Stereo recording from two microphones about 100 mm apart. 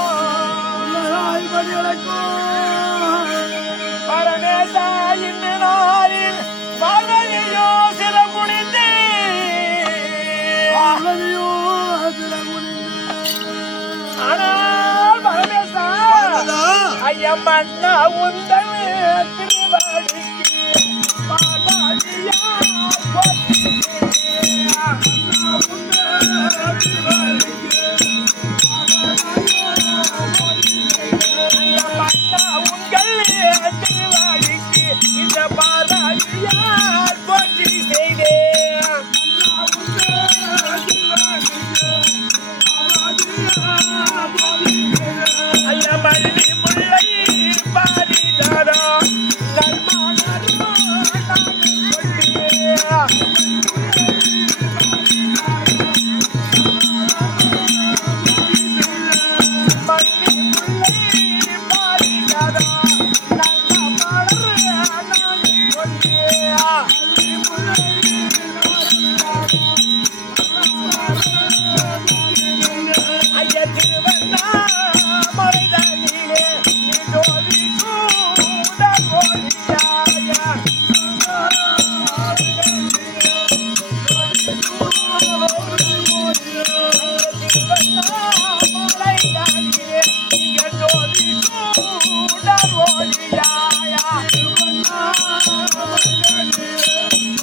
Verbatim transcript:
பரமேசா இன்று நாளில் பார்வதியோ சில முடிந்து பார்வதியோ சில முடிந்து ஆனால் பரமேசா ஐயம்மன்னா உந்தன் திருவாடிக்கு பார்வதியா இந்த பார்வதியார் போற்றி செய்தே ஐயா மல்லி முல்லை பாரிதாரா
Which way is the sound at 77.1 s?
35° left (ahead or behind).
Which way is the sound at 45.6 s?
75° left (ahead or behind).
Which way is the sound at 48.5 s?
60° left (ahead or behind).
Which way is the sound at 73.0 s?
35° left (ahead or behind).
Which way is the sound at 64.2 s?
30° left (ahead or behind).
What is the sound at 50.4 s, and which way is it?
Music, 35° left (ahead or behind).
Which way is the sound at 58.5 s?
35° left (ahead or behind).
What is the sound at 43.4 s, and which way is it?
Music, 30° left (ahead or behind).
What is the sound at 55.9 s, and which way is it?
Music, 35° left (ahead or behind).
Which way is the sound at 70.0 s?
30° left (ahead or behind).